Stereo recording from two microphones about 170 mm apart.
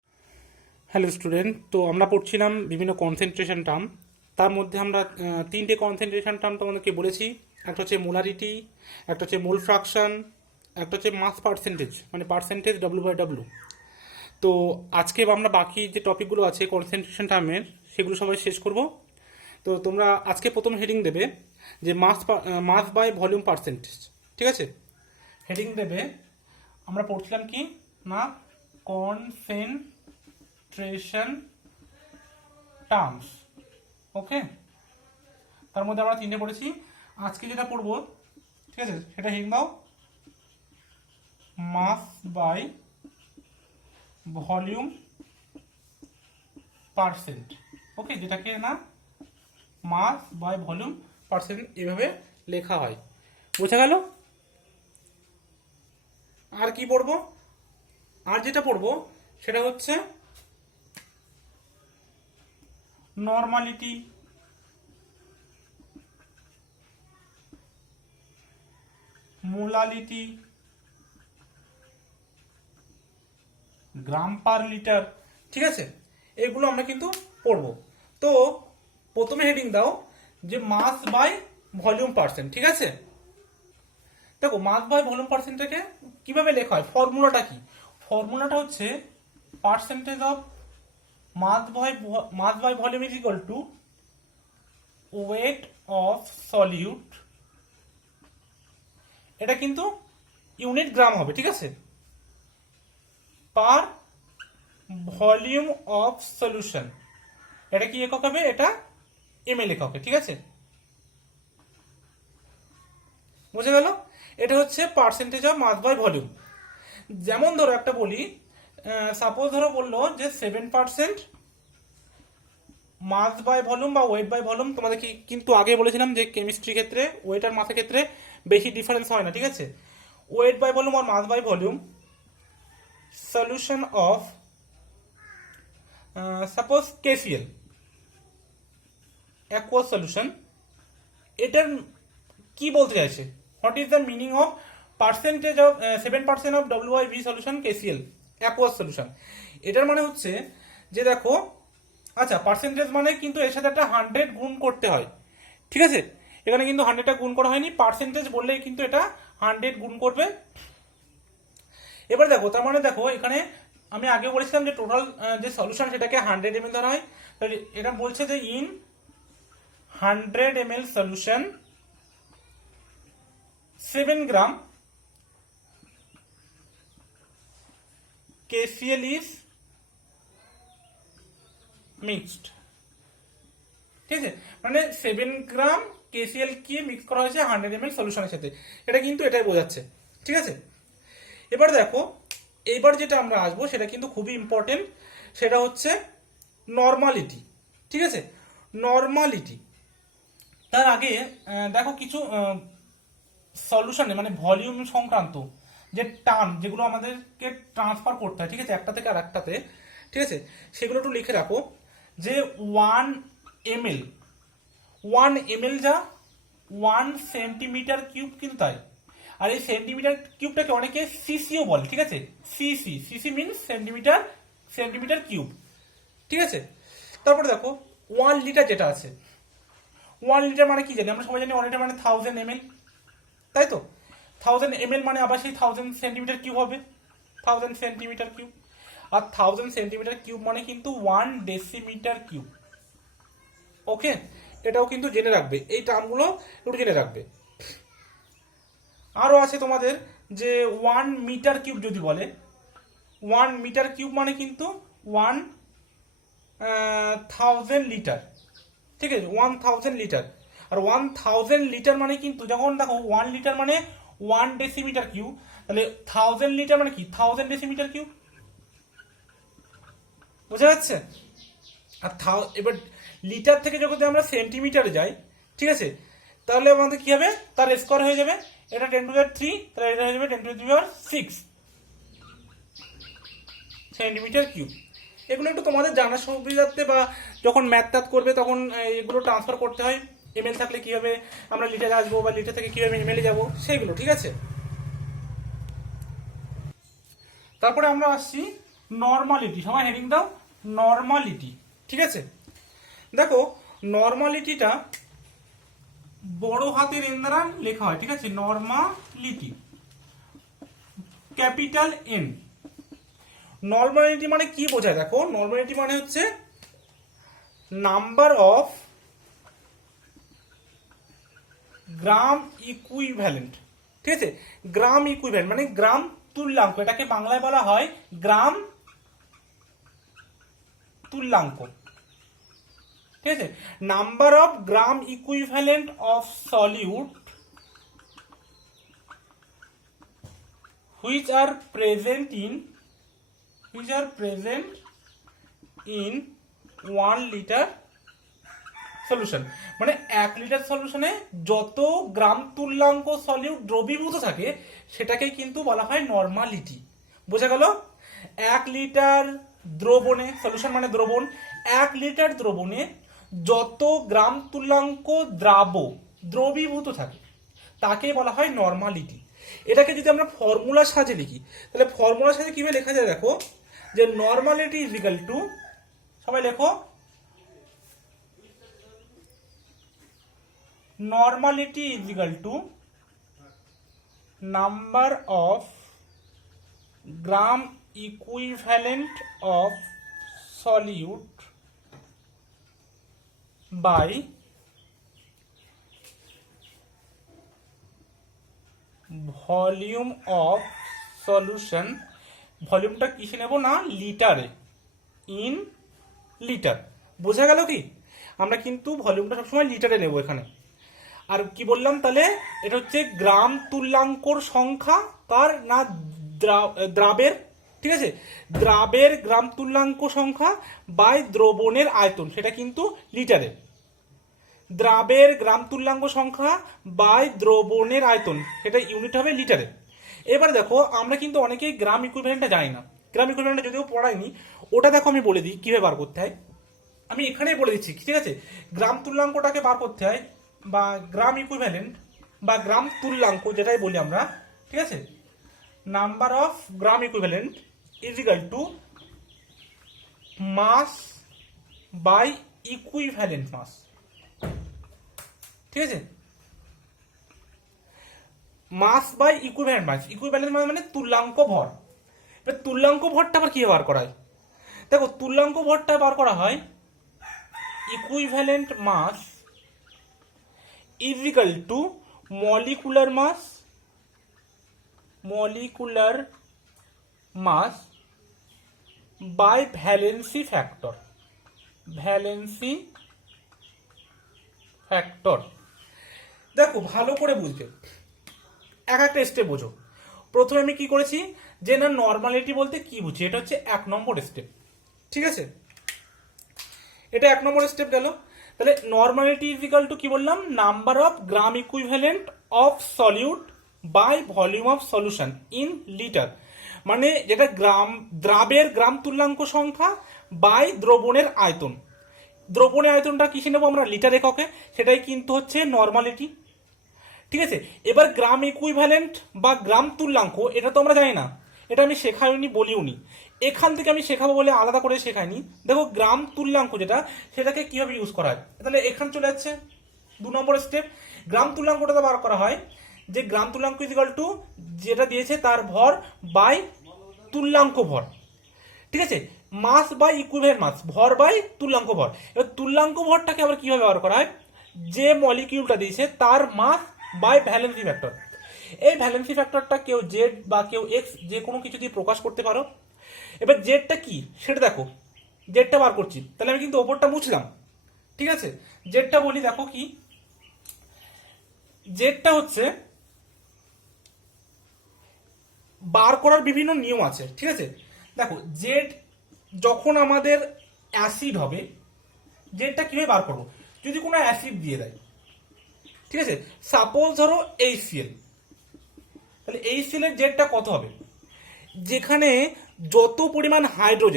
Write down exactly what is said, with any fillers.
Hello student, তো আমরা পড়ছিলাম বিভিন্ন কনসেন্ট্রেশন টার্ম। তার মধ্যে আমরা তিনটে কনসেন্ট্রেশন টার্ম তোমাদেরকে বলেছি। একটা হচ্ছে মোলারিটি, একটা হচ্ছে মোল ফ্র্যাকশন, একটা হচ্ছে মাস পার্সেন্টেজ মানে পার্সেন্টেজ ডব্লিউ বাই ডব্লিউ। তো আজকে আমরা বাকি যে টপিকগুলো আছে কনসেন্ট্রেশন টার্মের সেগুলো সবাই শেষ করব। তো তোমরা আজকে প্রথম হেডিং দেবে যে মাস মাস বাই ভলিউম পার্সেন্টেজ, ঠিক আছে? হেডিং দেবে আমরা পড়ছিলাম কি না কনসেন্ট্রেশন টার্মস, ওকে? তার মধ্যে আমরা তিনটে পড়েছি। আজকে যেটা পড়বো, ঠিক আছে, সেটা হেডিং দাও মাস বাই ভলিউম পার্সেন্ট, ওকে? যেটাকে না মাস বাই ভলিউম পার্সেন্ট এভাবে লেখা হয়, বোঝা গেল? আর কি পড়বো? আর যেটা পড়বো সেটা হচ্ছে নর্মালিটি, মোলালিটি, গ্রাম পার লিটার, ঠিক আছে? এগুলো আমরা কিন্তু পড়বো। তো প্রথমে হেডিং দাও যে মাস বাই ভলিউম পার্সেন্ট, ঠিক আছে? দেখো মাস বাই ভলিউম পার্সেন্টটাকে কিভাবে লেখা হয়, ফর্মুলাটা কি? ফর্মুলাটা হচ্ছে percentage of mass by mass by volume is equal to weight of solute. এটা কিন্তু ইউনিট গ্রাম হবে, ঠিক আছে? পার ভলিউম অফ সলিউশন, এটা কি একক হবে? এটা এমএল একক, ঠিক আছে? বুঝে গেল? এটা হচ্ছে percentage of mass by volume. যেমন ধরো একটা বলি, সাপোজ ধরো বললো যে seven percent mass by volume বা ওয়েট বাই ভলিউম। তোমাদের কি কিন্তু আগে বলেছিলাম যে কেমিস্ট্রি ক্ষেত্রে ওয়েট আর মাসের ক্ষেত্রে বেশি ডিফারেন্স হয় না, ঠিক আছে? Wait by volume R mass by volume solution of suppose KCL aqueous solution, এটার কি বলতে চাইছে? What is the meaning of percentage of seven percent of W I V solution KCL aqueous solution? এটার মানে হচ্ছে যে দেখো, আচ্ছা পার্সেন্টেজ মানে কিন্তু এর সাথে একটা হান্ড্রেড গুণ করতে হয়, ঠিক আছে? এখানে কিন্তু হান্ড্রেডটা গুণ করা হয়নি, পার্সেন্টেজ বললেই কিন্তু এটা হান্ড্রেড গুণ করবে। এবার দেখো, তার মানে দেখো এখানে আমি আগে বলেছিলাম যে টোটাল যে সলিউশন সেটাকে হান্ড্রেড এম এল ধরা হয়। এটা বলছে যে in hundred M L solution seven gram KCL is mixed, ঠিক আছে? মানে সেভেন গ্রাম কেসিএল কি মিক্স করা হয়েছে হান্ড্রেড এম এল সলিউশনের সাথে, এটা কিন্তু এটাই বোঝাচ্ছে, ঠিক আছে? এবার দেখো, এইবার যেটা আমরা আসবো সেটা কিন্তু খুবই ইম্পর্টেন্ট, সেটা হচ্ছে নর্মালিটি, ঠিক আছে? নর্মালিটি। তার আগে দেখো কিছু সলিউশনে মানে ভলিউম সংক্রান্ত যে টার্ম যেগুলো আমাদেরকে ট্রান্সফার করতে হয়, ঠিক আছে, একটা থেকে আর একটাতে, ঠিক আছে, সেগুলো একটু লিখে রাখো। যে one M L one M L যা ওয়ান সেন্টিমিটার কিউব কিন্তু তাই। আর এই সেন্টিমিটার কিউবটাকে অনেকে সিসিও বলে, ঠিক আছে? CC CC means centimetre centimetre cube, ঠিক আছে? তারপরে দেখো ওয়ান লিটার যেটা আছে, ওয়ান লিটার মানে কি জানি আমরা সবাই জানি, ওয়ান লিটার মানে থাউজেন্ড এম এল, তাই তো? থাউজেন্ড এম এল মানে আবার সেই থাউজেন্ড সেন্টিমিটার কিউব হবে, থাউজেন্ড সেন্টিমিটার কিউব। আর থাউজেন্ড সেন্টিমিটার কিউব মানে কিন্তু ওয়ান ডেসিমিটার কিউব, ওকে? এটাও কিন্তু জেনে রাখবে, এই টার্মগুলো একটু জেনে রাখবে। আরও আছে তোমাদের যে ওয়ান মিটার কিউব যদি বলে, ওয়ান মিটার কিউব মানে কিন্তু ওয়ান থাউজেন্ড লিটার, ঠিক আছে? One thousand litre. আর ওয়ান থাউজেন্ড লিটার মানে কিন্তু যখন দেখো ওয়ান লিটার মানে ওয়ান ডেসিমিটার কিউব, তাহলে থাউজেন্ড লিটার মানে কি থাউজেন্ড ডেসিমিটার কিউব, বোঝা যাচ্ছে? আর থাউ এবার লিটার থেকে যখন আমরা সেন্টিমিটারে যাই, ঠিক আছে, তাহলে আমাদের কি হবে? তার স্কোয়ার হয়ে যাবে, এটা টেন টু থ্রি, তাহলে এটা হয়ে যাবে ten two six centimetre cube. এগুলো একটু তোমাদের জানার সুবিধার্থে বা যখন ম্যাথ ট্যাথ করবে তখন এগুলো ট্রান্সফার করতে হয়, এমএল থাকলে কিভাবে আমরা লিটারে আসবো বা লিটার থেকে কিভাবে এমএলে যাবো সেইগুলো, ঠিক আছে? তারপরে আমরা আসছি নর্মালিটি, সবাই হেডিং দাও নর্মালিটি। ঠিক আছে, দেখো নর্মালিটিটা বড় হাতের এন দ্বারা লেখা হয়। ঠিক আছে, নর্মালিটি ক্যাপিটাল এন। নর্মালিটি মানে কি বোঝায়? দেখো নর্মালিটি মানে হচ্ছে নাম্বার অফ গ্রাম ইকুইভ্যালেন্ট। ঠিক আছে, গ্রাম ইকুইভ্যালেন্ট মানে গ্রাম তুল্যাঙ্ক, এটাকে বাংলায় বলা হয় গ্রাম তুল্যাঙ্ক। ঠিক আছে, number of gram equivalent of solute which are present in which are present in one liter solution, মানে এক লিটার সলিউশনে যত গ্রাম তুল্যাঙ্ক সলিউট দ্রবীভূত থাকে সেটাকেই কিন্তু বলা হয় নর্মালিটি। বোঝা গেল? এক লিটার দ্রবণে, সলিউশন মানে দ্রবণ, এক লিটার দ্রবণে যত গ্রাম তুল্যাঙ্ক দ্রাব দ্রবীভূত থাকে তাকে বলা হয় নর্মালিটি। এটাকে যদি আমরা ফর্মুলা সাজে লিখি তাহলে ফর্মুলা সাজে কিভাবে লেখা যায়? দেখো যে নর্মালিটি ইজ ইকুয়াল টু, সবাই লেখো normality is equal to number of gram equivalent of solute by volume of solution. ভলিউমটা কিসে নেব না, লিটারে, ইন লিটার। বোঝা গেল কি? আমরা কিন্তু ভলিউমটা সবসময় লিটারে নেব এখানে। আর কি বললাম তাহলে, এটা হচ্ছে গ্রাম তুল্যাঙ্কর সংখ্যা তার না দ্রাবের। ঠিক আছে, দ্রাবের গ্রাম তুল্যাঙ্ক সংখ্যা বাই দ্রবণের আয়তন, সেটা কিন্তু লিটারে। দ্রাবের গ্রাম তুল্যাঙ্ক সংখ্যা বাই দ্রবণের আয়তন, সেটা ইউনিট হবে লিটারে। এবার দেখো আমরা কিন্তু অনেকেই গ্রাম ইকুইভ্যালেন্টটা জানি না। গ্রাম ইকুইভ্যালেন্টটা যদিও পড়াইনি, ওটা দেখো আমি বলে দিই কিভাবে বার করতে হয়। আমি এখানেই বলে দিচ্ছি। ঠিক আছে, গ্রাম তুল্যাঙ্কটাকে বার করতে হয় বা গ্রাম ইকুইভ্যালেন্ট বা গ্রাম তুল্যাঙ্ক যেটাই বলি আমরা। ঠিক আছে, number of gram equivalent is equal to mass by equivalent মাস। ঠিক আছে, মাস বাই ইকুইভ্যালেন্ট মাস। ইকুইভ্যালেন্ট মাস মানে তুল্যাঙ্ক ভর। এবার তুল্যাঙ্ক ভরটা আবার কি বার করা হয়? দেখো তুল্যাঙ্ক ভরটা বার করা হয় equivalent much is equal to molecular mass molecular mass by valency factor valency factor. দেখো ভালো করে বুঝবে, এক একটা স্টেপ বোঝো। প্রথমে আমি কি করেছি যে না নর্মালিটি বলতে কি বুঝি, এটা হচ্ছে এক নম্বর স্টেপ। ঠিক আছে, এটা এক নম্বর স্টেপ গেল। তাহলে নর্মালিটি ইজ ইকুয়াল টু কি বললাম, number of gram equivalent of solute by volume of solution in litre, মানে যেটা গ্রাম দ্রাবের গ্রাম তুল্যাঙ্ক সংখ্যা বাই দ্রবণের আয়তন। দ্রবণের আয়তনটা কিসে নেবো আমরা, লিটার এককে, সেটাই কিন্তু হচ্ছে নর্মালিটি। ঠিক আছে, এবার গ্রাম ইকুইভ্যালেন্ট বা গ্রাম তুল্যাঙ্ক এটা তো আমরা জানি না, এটা আমি শেখাইনি বলিওনি, এখান থেকে আমি শেখাবো বলে আলাদা করে শেখাইনি। দেখো গ্রাম তুল্যাঙ্ক যেটা, সেটাকে কিভাবে ইউজ করা হয়, তাহলে এখানে চলে যাচ্ছে দু নম্বর স্টেপ। গ্রাম তুল্যাঙ্কটা বার করা হয় যে গ্রাম তুল্যাঙ্ক ইজ ইকুয়াল টু যেটা দিয়েছে তার ভর বাই তুল্যাঙ্ক ভর। ঠিক আছে, মাস বাই ইকুইভ্যালেন্ট মাস, ভর বাই তুল্যাঙ্ক ভর। এবার তুল্যাঙ্ক ভরটাকে আবার কিভাবে ব্যবহার করা হয়, যে মলিকিউলটা দিয়েছে তার মাস বাই ভ্যালেন্সি ফ্যাক্টর। এই ভ্যালেন্সি ফ্যাক্টরটা কেউ জেড বা কেউ এক্স যে কোনো কিছু দিয়ে প্রকাশ করতে পারো। এবার জেডটা কি সেটা দেখো, জেডটা বার করছি, তাহলে আমি কিন্তু ওপরটা মুছলাম। ঠিক আছে, জেডটা বলি, দেখো কি জেডটা হচ্ছে বার করার বিভিন্ন নিয়ম আছে। ঠিক আছে, দেখো জেড যখন আমাদের অ্যাসিড হবে, জেডটা কিভাবে বার করবো, যদি কোনো অ্যাসিড দিয়ে দেয়। ঠিক আছে, সাপোজ ধরো এইচসিএল, তাহলে এইচসিএল এর জেডটা কত হবে, যেখানে যত পরিমাণ হাইড্রোজেন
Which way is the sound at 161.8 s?
60° right (ahead or behind).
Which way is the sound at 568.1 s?
50° right (ahead or behind).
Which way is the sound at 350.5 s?
50° right (ahead or behind).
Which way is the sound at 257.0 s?
55° right (ahead or behind).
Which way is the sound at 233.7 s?
55° right (ahead or behind).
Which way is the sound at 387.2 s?
40° right (ahead or behind).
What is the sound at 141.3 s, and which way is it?
Speech, 50° right (ahead or behind).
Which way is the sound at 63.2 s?
50° right (ahead or behind).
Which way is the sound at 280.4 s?
45° right (ahead or behind).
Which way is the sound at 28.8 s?
35° right (ahead or behind).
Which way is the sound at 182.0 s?
40° right (ahead or behind).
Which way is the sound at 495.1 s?
70° right (ahead or behind).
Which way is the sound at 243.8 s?
50° right (ahead or behind).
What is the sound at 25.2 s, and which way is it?
Speech, 55° right (ahead or behind).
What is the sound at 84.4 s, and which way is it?
A man's voice, 60° right (ahead or behind).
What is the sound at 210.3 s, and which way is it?
Speech, 65° right (ahead or behind).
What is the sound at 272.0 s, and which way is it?
Speech, 60° right (ahead or behind).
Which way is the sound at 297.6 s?
55° right (ahead or behind).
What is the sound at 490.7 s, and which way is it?
Speech, 55° right (ahead or behind).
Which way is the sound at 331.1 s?
45° right (ahead or behind).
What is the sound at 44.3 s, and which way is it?
Speech, 50° right (ahead or behind).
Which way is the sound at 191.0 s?
65° right (ahead or behind).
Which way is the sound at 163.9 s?
50° right (ahead or behind).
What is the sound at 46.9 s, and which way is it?
Speech, 45° right (ahead or behind).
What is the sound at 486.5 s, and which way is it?
Speech, 65° right (ahead or behind).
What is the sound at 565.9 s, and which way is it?
Speech, 55° right (ahead or behind).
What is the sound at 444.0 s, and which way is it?
Speech, 50° right (ahead or behind).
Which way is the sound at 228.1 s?
65° right (ahead or behind).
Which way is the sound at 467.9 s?
40° right (ahead or behind).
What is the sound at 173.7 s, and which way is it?
Speech, 50° right (ahead or behind).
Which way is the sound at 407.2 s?
55° right (ahead or behind).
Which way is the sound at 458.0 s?
55° right (ahead or behind).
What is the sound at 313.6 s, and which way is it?
Speech, 55° right (ahead or behind).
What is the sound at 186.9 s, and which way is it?
Speech, 55° right (ahead or behind).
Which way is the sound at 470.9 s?
50° right (ahead or behind).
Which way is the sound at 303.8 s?
60° right (ahead or behind).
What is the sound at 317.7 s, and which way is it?
Speech, 55° right (ahead or behind).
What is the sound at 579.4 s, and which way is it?
Speech, 50° right (ahead or behind).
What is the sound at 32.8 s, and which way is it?
Speech, 40° right (ahead or behind).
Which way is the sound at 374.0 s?
60° right (ahead or behind).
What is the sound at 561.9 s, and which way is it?
Speech, 40° right (ahead or behind).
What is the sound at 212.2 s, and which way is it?
Speech, 50° right (ahead or behind).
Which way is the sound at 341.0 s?
40° right (ahead or behind).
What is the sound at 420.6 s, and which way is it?
Speech, 50° right (ahead or behind).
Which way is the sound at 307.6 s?
45° right (ahead or behind).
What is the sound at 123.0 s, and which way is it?
A man's voice, 50° right (ahead or behind).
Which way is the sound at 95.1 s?
50° right (ahead or behind).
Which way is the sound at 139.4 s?
50° right (ahead or behind).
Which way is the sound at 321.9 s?
50° right (ahead or behind).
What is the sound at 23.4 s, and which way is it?
Speech, 65° right (ahead or behind).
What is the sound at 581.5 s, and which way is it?
A woman's voice, 55° right (ahead or behind).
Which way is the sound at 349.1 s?
50° right (ahead or behind).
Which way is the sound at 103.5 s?
45° right (ahead or behind).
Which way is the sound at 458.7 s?
55° right (ahead or behind).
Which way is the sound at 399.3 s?
40° right (ahead or behind).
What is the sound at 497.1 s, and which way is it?
Speech, 70° right (ahead or behind).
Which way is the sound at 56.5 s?
65° right (ahead or behind).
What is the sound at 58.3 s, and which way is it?
Speech, 65° right (ahead or behind).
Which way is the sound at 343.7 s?
45° right (ahead or behind).